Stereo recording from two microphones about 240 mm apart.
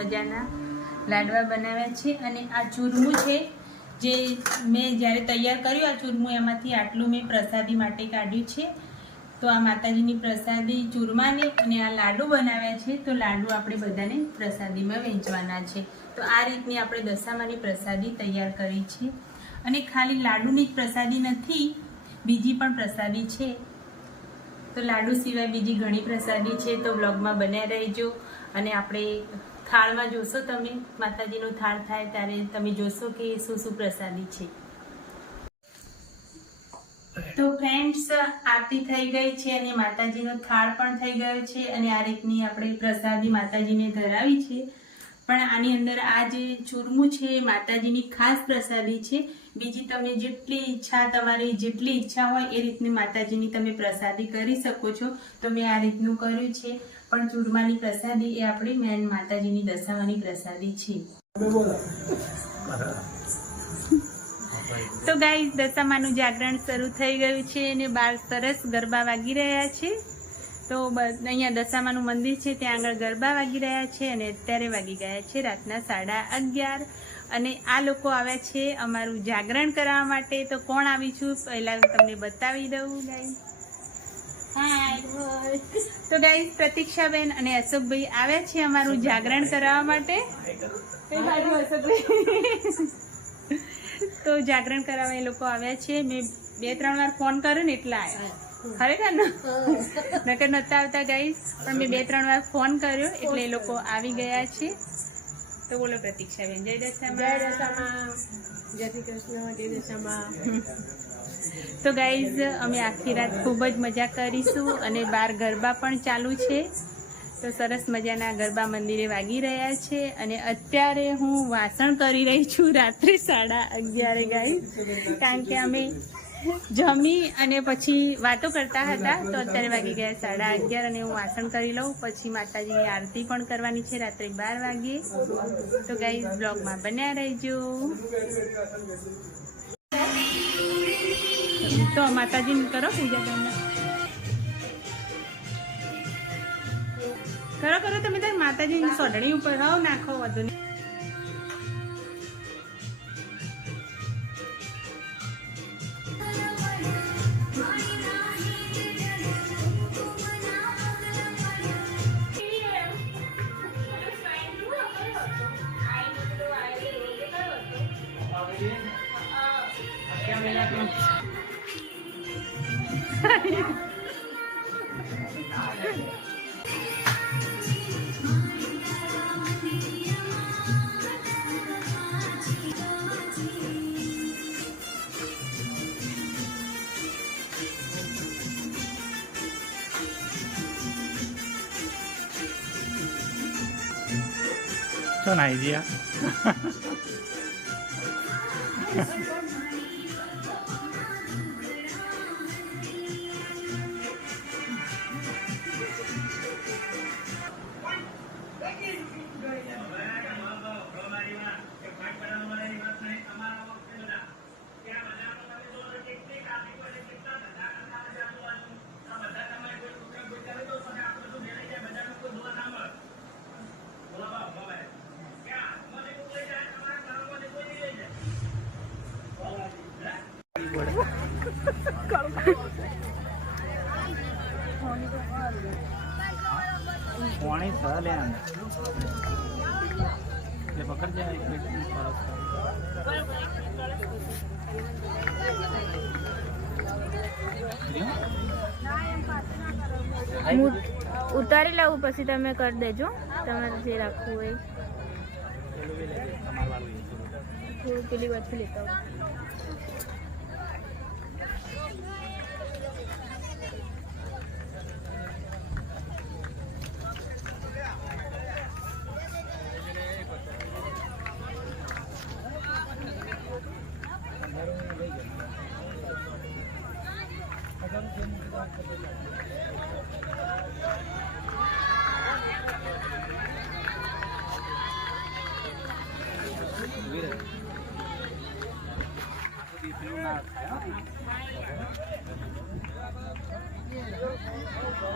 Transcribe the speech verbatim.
મજાના લાડવા બનાવ્યા છે અને આ ચૂરમું છે જે મેં જ્યારે તૈયાર કર્યું આ ચૂરમું એમાંથી આટલું મેં પ્રસાદી માટે કાઢ્યું છે। તો આ માતાજીની પ્રસાદી ચૂરમાની અને આ લાડુ બનાવ્યા છે। તો લાડુ આપણે બધાને પ્રસાદીમાં વહેંચવાના છે। તો આ રીતની આપણે દશામાની પ્રસાદી તૈયાર કરી છે અને ખાલી લાડુની જ પ્રસાદી નથી, બીજી પણ પ્રસાદી છે। તો લાડુ સિવાય બીજી ઘણી પ્રસાદી છે, તો બ્લોગમાં બન્યા રહેજો અને આપણે થાળમાં જોશો તમે માતાજીનો થાળ થાય ત્યારે તમે જોશો કે શું શું પ્રસાદી છે। તો ફ્રેન્ડ્સ આરતી થઈ ગઈ છે અને માતાજીનો થાળ પણ થઈ ગયો છે અને આ રીતની આપણે પ્રસાદી માતાજીને ધરાવી છે। પણ આની અંદર આ જે ચૂરમું છે એ માતાજીની ખાસ પ્રસાદી છે। બીજી તમે જેટલી ઈચ્છા તમારી જેટલી ઈચ્છા હોય એ રીતની માતાજીની તમે પ્રસાદી કરી શકો છો। તો મેં આ રીતનું કર્યું છે, પણ ચૂરમાની પ્રસાદી એ આપણી મેન માતાજીની દશામાની પ્રસાદી છે। તો ગાઈસ દશામાનું જાગરણ શરૂ થઈ ગયું છે અને બાર સરસ ગરબા વાગી રહ્યા છે। તો અહીંયા દશામાનું મંદિર છે ત્યાં આગળ ગરબા વાગી રહ્યા છે અને અત્યારે વાગી ગયા છે રાતના સાડા અગિયાર અને આ લોકો આવ્યા છે અમારું જાગરણ કરવા માટે। તો કોણ આવી છું પહેલા હું તમને બતાવી દઉં ગાઈસ। હાય તો ગાઈસ પ્રતીક્ષાબેન અને અશોકભાઈ આવ્યા છે અમારું જાગરણ કરવા માટે। તો જાગરણ કરાવવા એ લોકો આવ્યા છે। મેં બે ત્રણ વાર ફોન કર્યો ને એટલા આવ્યા, ખરેખર ને નકર નતા આવતા ગાઈસ, પણ મેં બે ત્રણ વાર ફોન કર્યો એટલે એ લોકો આવી ગયા છે। તો બોલો પ્રતીક્ષાબેન, જય દશામાં, જય દશામાં, જય શ્રી કૃષ્ણ, જય દશામાં। તો ગાઈઝ અમે આખી રાત ખૂબ જ મજા કરીશું અને બહાર ગરબા પણ ચાલુ છે। તો સરસ મજાના ગરબા મંદિરે વાગી રહ્યા છે અને અત્યારે હું વાસણ કરી રહી છું રાત્રે સાડા અગિયારે ગાઈઝ, કારણ કે અમે જમી અને પછી વાતો કરતા હતા। તો અત્યારે વાગી ગયા સાડા અગિયાર અને હું વાસણ કરી લઉં, પછી માતાજીની આરતી પણ કરવાની છે રાત્રે બાર વાગે। તો ગાઈઝ બ્લોગમાં બન્યા રહેજો। તો માતાજીને કરો પૂજા તમને કરો કરો તમે તાર માતાજીની સોડણી ઉપર હો નાખો વધુ નહીં। So nice, yeah. पानी सर ले आना ये पकड़ जाए एक मिनट में फरक उतारी लाऊं પછી તમે કરી દેજો તમારે જે રાખવું હોય। થોડું પેલી બાજુ લેતા આવો।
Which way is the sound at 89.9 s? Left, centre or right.
Right.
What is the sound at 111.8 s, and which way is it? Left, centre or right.
A woman's voice, centre.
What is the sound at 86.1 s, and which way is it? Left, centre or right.
A woman's voice, centre.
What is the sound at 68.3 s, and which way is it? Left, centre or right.
A woman's voice, centre.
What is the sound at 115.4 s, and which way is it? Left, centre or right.
A woman's voice, centre.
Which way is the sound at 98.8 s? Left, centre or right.
Centre.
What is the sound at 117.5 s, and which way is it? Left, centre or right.
A woman's voice, centre.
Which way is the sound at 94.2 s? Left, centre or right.
Centre.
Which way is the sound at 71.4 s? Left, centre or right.
Centre.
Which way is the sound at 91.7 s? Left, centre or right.
Centre.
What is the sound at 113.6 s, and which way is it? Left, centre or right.
Speech, centre.